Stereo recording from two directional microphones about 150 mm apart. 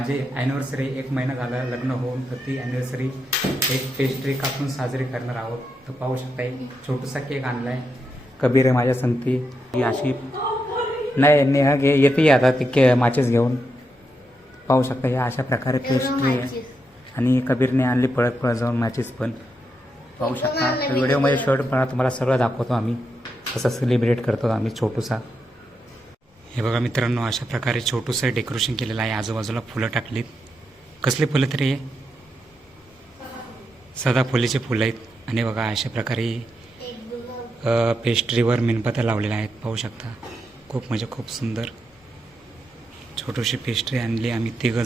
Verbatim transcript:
माझे ॲनिव्हर्सरी एक महिना झाला लग्न होऊन, तर ती ॲनिव्हर्सरी एक पेस्ट्री कापून साजरी करणार आहोत. तर पाहू शकता एक छोटूसा केक आणलाय. कबीर आहे माझ्या संगती. ही अशी नाही नेहा घे येते आता ती के माचीस घेऊन. पाहू शकता या अशा प्रकारे पेस्ट्री आहे. आणि कबीरने आणली पळत पळत जाऊन मॅचेस पण. पाहू शकता व्हिडिओमध्ये शॉर्ट पण तुम्हाला सगळं दाखवतो आम्ही कसं सेलिब्रेट करतो आम्ही छोटूसा. हे बघा मित्रांनो, अशा प्रकारे छोटूसं डेकोरेशन केलेलं आहे. आजूबाजूला फुलं टाकलीत. कसली फुलं तरी हे सदाफुलीचे फुलं आहेत. आणि बघा अशा प्रकारे पेस्ट्रीवर मेणबत्त्या लावलेल्या आहेत. पाहू शकता खूप म्हणजे खूप सुंदर छोटीशी पेस्ट्री आणली आम्ही तिघं.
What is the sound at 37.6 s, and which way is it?
A man's voice, 5° right (ahead or behind).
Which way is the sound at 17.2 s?
15° left (ahead or behind).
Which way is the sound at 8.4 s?
15° left (ahead or behind).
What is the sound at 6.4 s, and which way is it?
Speech, 10° right (ahead or behind).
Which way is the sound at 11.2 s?
15° left (ahead or behind).